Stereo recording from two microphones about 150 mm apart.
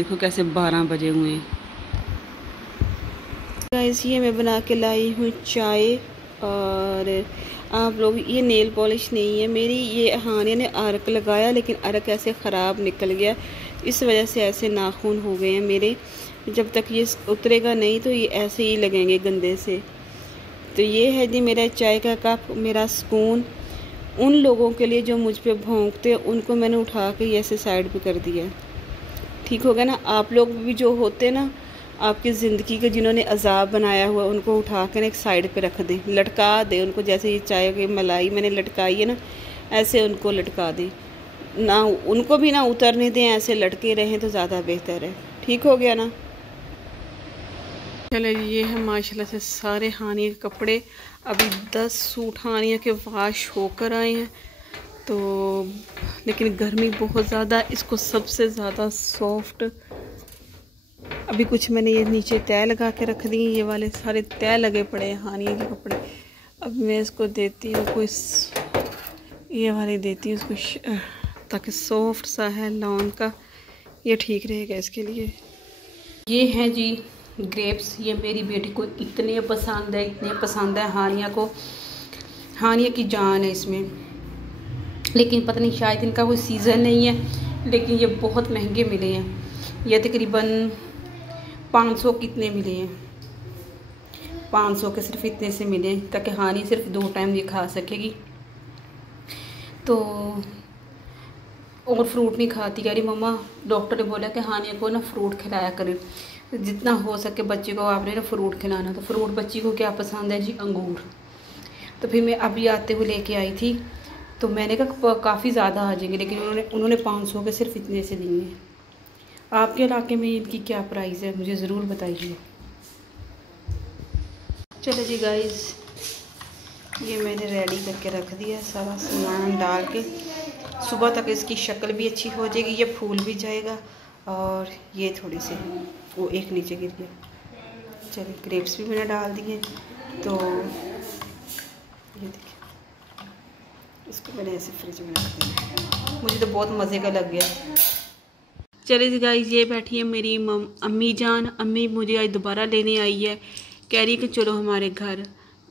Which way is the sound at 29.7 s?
5° left (ahead or behind).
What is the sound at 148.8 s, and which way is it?
Speech, 10° left (ahead or behind).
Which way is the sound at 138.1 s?
5° right (ahead or behind).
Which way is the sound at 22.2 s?
10° left (ahead or behind).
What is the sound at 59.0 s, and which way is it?
Speech, 15° left (ahead or behind).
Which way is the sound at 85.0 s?
5° left (ahead or behind).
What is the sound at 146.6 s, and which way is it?
Speech, centre (ahead or behind).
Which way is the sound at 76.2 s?
Centre (ahead or behind).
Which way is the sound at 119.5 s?
10° right (ahead or behind).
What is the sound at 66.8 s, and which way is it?
A woman's voice, 10° left (ahead or behind).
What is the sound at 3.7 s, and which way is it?
A woman's voice, 10° left (ahead or behind).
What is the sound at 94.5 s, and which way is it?
Speech, 10° right (ahead or behind).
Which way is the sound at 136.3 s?
10° right (ahead or behind).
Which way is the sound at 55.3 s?
5° left (ahead or behind).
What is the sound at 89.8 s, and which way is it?
Speech, 5° left (ahead or behind).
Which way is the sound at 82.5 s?
Centre (ahead or behind).